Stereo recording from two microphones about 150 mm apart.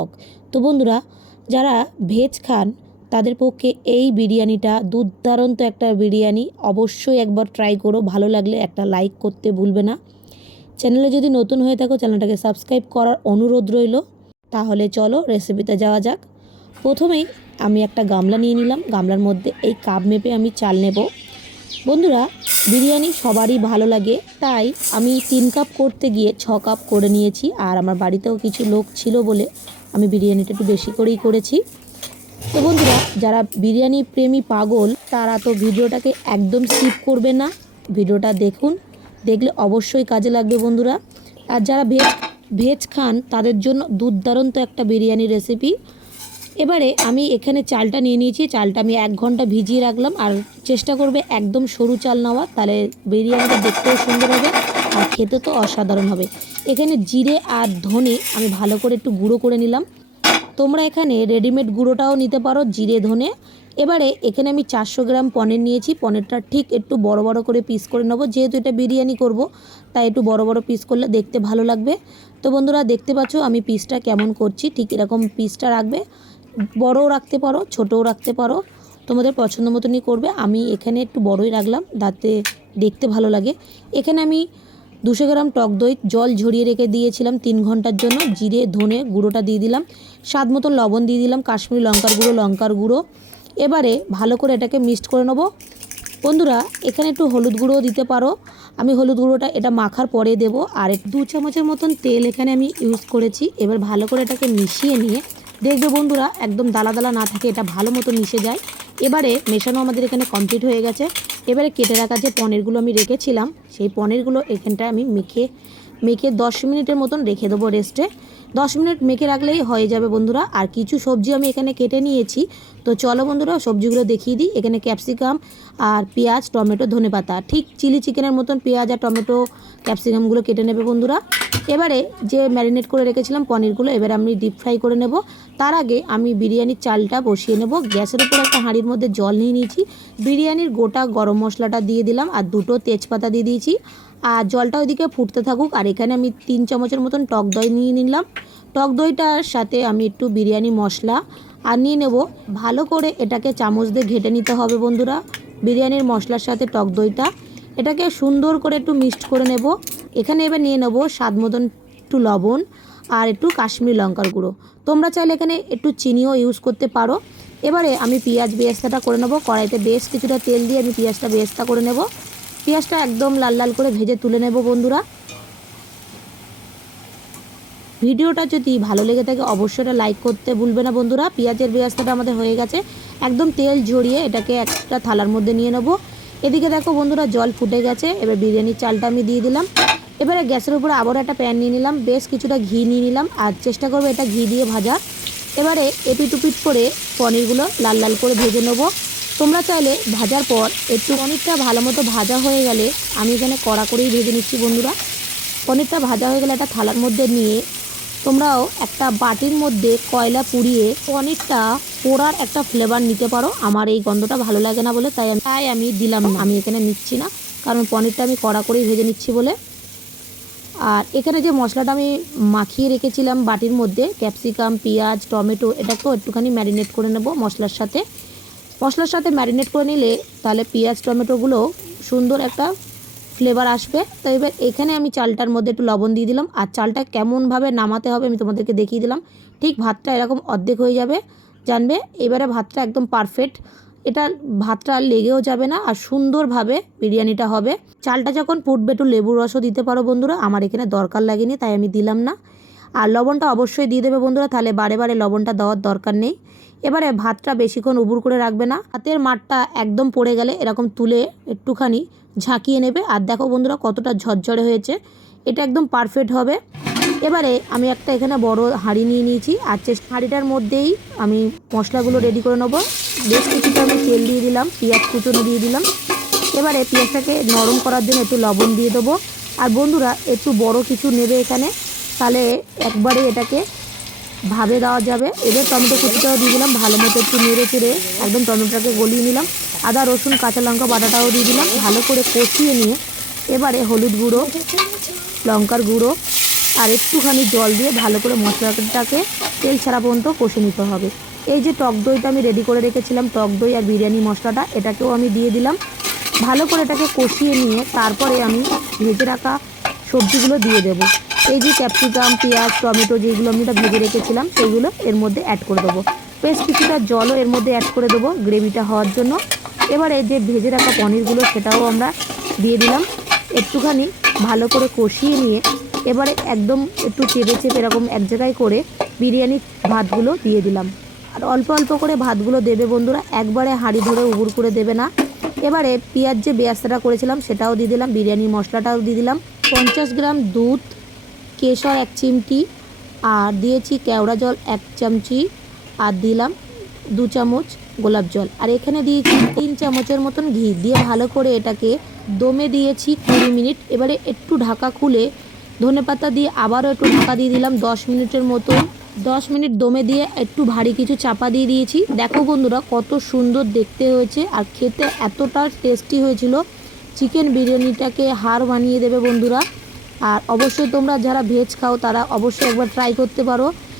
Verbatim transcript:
তো বন্ধুরা যারা ভেজ খান তাদের পক্ষে এই বিরিয়ানিটা দুর্দান্ত একটা বিরিয়ানি, অবশ্যই একবার ট্রাই করো। ভালো লাগলে একটা লাইক করতে ভুলবে না। চ্যানেলে যদি নতুন হয়ে থাকো চ্যানেলটাকে সাবস্ক্রাইব করার অনুরোধ রইল। তাহলে চলো রেসিপিতে যাওয়া যাক। প্রথমেই আমি একটা গামলা নিয়ে নিলাম, গামলার মধ্যে এই কাপ মেপে আমি চাল নেব। বন্ধুরা বিরিয়ানি সবারই ভালো লাগে, তাই আমি তিন কাপ করতে গিয়ে ছ কাপ করে নিয়েছি। আর আমার বাড়িতেও কিছু লোক ছিল বলে আমি বিরিয়ানিটা একটু বেশি করেই করেছি। তো বন্ধুরা যারা বিরিয়ানি প্রেমী পাগল তারা তো ভিডিওটাকে একদম স্কিপ করবে না, ভিডিওটা দেখুন, দেখলে অবশ্যই কাজে লাগবে বন্ধুরা। আর যারা ভেজ ভেজ খান তাদের জন্য দুর্দান্ত একটা বিরিয়ানি রেসিপি। এবারে আমি এখানে চালটা নিয়ে নিয়েছি, চালটা আমি এক ঘন্টা ভিজিয়ে রাখলাম। আর চেষ্টা করবে একদম সরু চাল নেওয়া, তাহলে বিরিয়ানিটা দেখতেও সুন্দর হবে আর খেতে তো অসাধারণ হবে। এখানে জিরে আর ধনে আমি ভালো করে একটু গুঁড়ো করে নিলাম। তোমরা এখানে রেডিমেড গুঁড়োটাও নিতে পারো, জিরে ধনে। এবারে এখানে আমি চারশো গ্রাম পনির নিয়েছি, পনিরটা ঠিক একটু বড় বড় করে পিস করে নেবো, যেহেতু এটা বিরিয়ানি করব তাই একটু বড় বড় পিস করলে দেখতে ভালো লাগবে। তো বন্ধুরা দেখতে পাচ্ছ আমি পিসটা কেমন করছি, ঠিক এরকম পিসটা রাখবে, বড়ও রাখতে পারো ছোটও রাখতে পারো, তোমাদের পছন্দ মতনই করবে। আমি এখানে একটু বড়ই রাখলাম যাতে দেখতে ভালো লাগে। এখানে আমি দুশো গ্রাম টক দই জল ঝরিয়ে রেখে দিয়েছিলাম তিন ঘন্টার জন্য। জিরে ধনে গুঁড়োটা দিয়ে দিলাম, স্বাদ মতন লবণ দিয়ে দিলাম, কাশ্মীরি লঙ্কার গুঁড়ো লঙ্কার গুঁড়ো। এবারে ভালো করে এটাকে মিক্সড করে নেব। বন্ধুরা এখানে একটু হলুদ গুঁড়ো দিতে পারো, আমি হলুদ গুঁড়োটা এটা মাখার পরে দেব। আর দু চামচের মতন তেল এখানে আমি ইউজ করেছি। এবার ভালো করে এটাকে মিশিয়ে নিয়ে দেখবে বন্ধুরা একদম দালা দালা না থাকে, এটা ভালো মতো মিশে যায়। এবারে মেশানো আমাদের এখানে কমপ্লিট হয়ে গেছে। এবারে কেটে রাখা যে পনিরগুলো আমি রেখেছিলাম সেই পনিরগুলো এখানটায় আমি মেখে মেখে দশ মিনিটের মতন রেখে দেবো রেস্টে। দশ মিনিট মেখে রাখলেই হয়ে যাবে বন্ধুরা। আর কিছু সবজি আমি এখানে কেটে নিয়েছি, তো চলো বন্ধুরা সবজিগুলো দেখিয়ে দিই। এখানে ক্যাপসিকাম আর পেঁয়াজ টমেটো ধনেপাতা, ঠিক চিলি চিকেনের মতন পেঁয়াজ আর টমেটো ক্যাপসিকামগুলো কেটে নেবে বন্ধুরা। এবারে যে ম্যারিনেট করে রেখেছিলাম পনিরগুলো এবার আমি ডিপ ফ্রাই করে নেব। তার আগে আমি বিরিয়ানির চালটা বসিয়ে নেব। গ্যাসের উপর একটা হাঁড়ির মধ্যে জল নিয়ে নিয়েছি, বিরিয়ানির গোটা গরম মশলাটা দিয়ে দিলাম আর দুটো তেজপাতা দিয়ে দিয়েছি। আর জলটা ওইদিকে ফুটতে থাকুক। আর এখানে আমি তিন চামচের মতন টক দই নিয়ে নিলাম। টক দইটার সাথে আমি একটু বিরিয়ানি মশলা আর নিয়ে নেব। ভালো করে এটাকে চামচ দিয়ে ঘেটে নিতে হবে বন্ধুরা, বিরিয়ানির মশলার সাথে টক দইটা। এটাকে সুন্দর করে একটু মিক্সড করে নেব। এখানে এবার নিয়ে নেব স্বাদ মতন একটু লবণ আর একটু কাশ্মীরি লঙ্কার গুঁড়ো। তোমরা চাইলে এখানে একটু চিনিও ইউজ করতে পারো। এবারে আমি পেঁয়াজ বেরেস্তাটা করে নেব। কড়াইতে বেশ কিছুটা তেল দিয়ে আমি পেঁয়াজটা বেরেস্তা করে নেব। পেঁয়াজটা একদম লাল লাল করে ভেজে তুলে নেব বন্ধুরা। ভিডিওটা যদি ভালো লেগে থাকে অবশ্যই লাইক করতে ভুলবে না বন্ধুরা। পেঁয়াজের বেরেস্তাটা আমাদের হয়ে গেছে, একদম তেল ঝরিয়ে এটাকে একটা থালার মধ্যে নিয়ে নেব। এদিকে দেখো বন্ধুরা জল ফুটে গেছে। এবার বিরিয়ানির চালটা আমি দিয়ে দিলাম। এবারে গ্যাসের উপরে আবার একটা প্যান নিয়ে নিলাম, বেশ কিছুটা ঘি নিয়ে নিলাম। আর চেষ্টা করবো এটা ঘি দিয়ে ভাজা। এবারে এপিট উপিট করে পনিরগুলো লাল লাল করে ভেজে নেব। তোমরা চাইলে ভাজার পর একটু পনিরটা ভালো মতো ভাজা হয়ে গেলে, আমি এখানে কড়া করেই ভেজে নিচ্ছি বন্ধুরা। পনিরটা ভাজা হয়ে গেলে একটা থালার মধ্যে নিয়ে তোমরাও একটা বাটির মধ্যে কয়লা পুড়িয়ে পনিরটা পোড়ার একটা ফ্লেভার নিতে পারো। আমার এই গন্ধটা ভালো লাগে না বলে তাই আমি তাই আমি দিলাম না, আমি এখানে নিচ্ছি না, কারণ পনিরটা আমি কড়া করেই ভেজে নিচ্ছি বলে। আর এখানে যে মশলাটা আমি মাখিয়ে রেখেছিলাম বাটির মধ্যে, ক্যাপসিকাম, পেঁয়াজ, টমেটো, এটাকেও একটুখানি ম্যারিনেট করে নেব মশলার সাথে। মশলার সাথে ম্যারিনেট করে নিলে তাহলে পেঁয়াজ টমেটোগুলো সুন্দর একটা ফ্লেভার আসবে। তো এবার এখানে আমি চালটার মধ্যে একটু লবণ দিয়ে দিলাম। আর চালটা কেমনভাবে নামাতে হবে আমি তোমাদেরকে দেখিয়ে দিলাম। ঠিক ভাতটা এরকম অর্ধেক হয়ে যাবে, জানবে এবারে ভাতটা একদম পারফেক্ট, এটা ভাতটা লেগেও যাবে না আর সুন্দরভাবে বিরিয়ানিটা হবে। চালটা যখন ফুটবে একটু লেবুর রসও দিতে পারো বন্ধুরা, আমার এখানে দরকার লাগেনি তাই আমি দিলাম না। আর লবণটা অবশ্যই দিয়ে দেবে বন্ধুরা, তাহলে বারে বারে লবণটা দেওয়ার দরকার নেই। এবারে ভাতটা বেশিক্ষণ উবুর করে রাখবে না, ভাতের মাঠটা একদম পড়ে গেলে এরকম তুলে একটুখানি ঝাঁকিয়ে নেবে। আর দেখো বন্ধুরা কতটা ঝরঝরে হয়েছে, এটা একদম পারফেক্ট হবে। এবারে আমি একটা এখানে বড় হাঁড়ি নিয়ে নিয়েছি, আর হাঁড়িটার মধ্যেই আমি মশলাগুলো রেডি করে নেবো। বেশ কিছুটা আমি তেল দিয়ে দিলাম, পেঁয়াজ কুচনো দিয়ে দিলাম। এবারে পেঁয়াজটাকে নরম করার জন্য একটু লবণ দিয়ে দেবো। আর বন্ধুরা একটু বড় কিছু নেবে এখানে, তাহলে একবারে এটাকে ভাবে দেওয়া যাবে। এবার টমেটো কুচিটাও দিয়ে দিলাম, ভালো মতো একটু নেড়ে চেড়ে একদম টমেটোটাকে গলিয়ে নিলাম। আদা রসুন কাঁচা লঙ্কা বাটাটাও দিয়ে দিলাম, ভালো করে কষিয়ে নিয়ে এবারে হলুদ গুঁড়ো, লঙ্কার গুঁড়ো আর একটুখানি জল দিয়ে ভালো করে মশলাটাকে তেল ছাড়া পর্যন্ত কষে নিতে হবে। এই যে টক দইটা আমি রেডি করে রেখেছিলাম, টক দই আর বিরিয়ানি মশলাটা, এটাকেও আমি দিয়ে দিলাম। ভালো করে এটাকে কষিয়ে নিয়ে তারপরে আমি ভেজে রাখা সবজিগুলো দিয়ে দেবো। এই যে ক্যাপসিকাম, পেঁয়াজ, টমেটো যেগুলো আমি এটা ভেজে রেখেছিলাম সেইগুলো এর মধ্যে অ্যাড করে দেবো। বেশ কিছুটা জলও এর মধ্যে অ্যাড করে দেবো গ্রেভিটা হওয়ার জন্য। এবারে যে ভেজে রাখা পনিরগুলো সেটাও আমরা দিয়ে দিলাম, একটুখানি ভালো করে কষিয়ে নিয়ে এবারে একদম একটু চেপে চেপে এরকম এক জায়গায় করে বিরিয়ানির ভাতগুলো দিয়ে দিলাম। আর অল্প অল্প করে ভাতগুলো দেবে বন্ধুরা, একবারে হাঁড়ি ধরে উবুর করে দেবে না। এবারে পেঁয়াজ যে বেয়াস্তাটা করেছিলাম সেটাও দিয়ে দিলাম, বিরিয়ানির মশলাটাও দিয়ে দিলাম, পঞ্চাশ গ্রাম দুধ, কেশর এক চিমটি, আর দিয়েছি কেওড়া জল এক চামচি, আর দিলাম দু চামচ গোলাপ জল, আর এখানে দিয়েছি তিন চামচের মতন ঘি দিয়ে ভালো করে এটাকে দমে দিয়েছি কুড়ি মিনিট। এবারে একটু ঢাকা খুলে ধনেপাতা দিয়ে আবারও একটু ঢাকা দিয়ে দিলাম দশ মিনিটের মতন। দশ মিনিট দমে দিয়ে একটু ভারী কিছু চাপা দিয়ে দিয়েছি। দেখো বন্ধুরা কত সুন্দর দেখতে হয়েছে আর খেতে এতটা টেস্টি হয়েছিল। চিকেন বিরিয়ানিটাকে হার বানিয়ে দেবে বন্ধুরা। আর অবশ্যই তোমরা যারা ভেজ খাও তারা অবশ্যই একবার ট্রাই করতে পারো।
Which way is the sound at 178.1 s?
30° right (ahead or behind).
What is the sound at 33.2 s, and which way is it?
Speech, 35° right (ahead or behind).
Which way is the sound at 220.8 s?
30° right (ahead or behind).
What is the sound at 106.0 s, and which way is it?
Speech, 25° right (ahead or behind).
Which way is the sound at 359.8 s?
35° right (ahead or behind).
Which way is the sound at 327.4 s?
15° right (ahead or behind).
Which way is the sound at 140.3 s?
25° right (ahead or behind).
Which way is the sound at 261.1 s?
25° right (ahead or behind).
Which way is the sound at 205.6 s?
20° right (ahead or behind).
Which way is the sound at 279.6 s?
15° right (ahead or behind).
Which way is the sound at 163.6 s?
25° right (ahead or behind).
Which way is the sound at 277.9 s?
10° right (ahead or behind).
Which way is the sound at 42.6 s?
45° right (ahead or behind).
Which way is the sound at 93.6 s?
30° right (ahead or behind).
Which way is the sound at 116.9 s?
20° right (ahead or behind).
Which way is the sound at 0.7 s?
45° right (ahead or behind).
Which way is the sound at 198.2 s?
15° right (ahead or behind).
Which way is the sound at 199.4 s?
25° right (ahead or behind).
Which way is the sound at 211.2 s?
30° right (ahead or behind).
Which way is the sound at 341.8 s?
25° right (ahead or behind).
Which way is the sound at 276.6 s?
20° right (ahead or behind).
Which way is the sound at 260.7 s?
10° right (ahead or behind).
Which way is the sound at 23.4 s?
45° right (ahead or behind).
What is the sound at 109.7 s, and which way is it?
Speech, 20° right (ahead or behind).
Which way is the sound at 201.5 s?
25° right (ahead or behind).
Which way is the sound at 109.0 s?
35° right (ahead or behind).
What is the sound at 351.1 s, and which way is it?
Speech, 25° right (ahead or behind).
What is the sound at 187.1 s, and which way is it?
A woman's voice, 25° right (ahead or behind).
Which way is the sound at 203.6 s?
20° right (ahead or behind).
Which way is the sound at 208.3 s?
25° right (ahead or behind).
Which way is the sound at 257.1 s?
20° right (ahead or behind).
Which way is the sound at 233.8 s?
25° right (ahead or behind).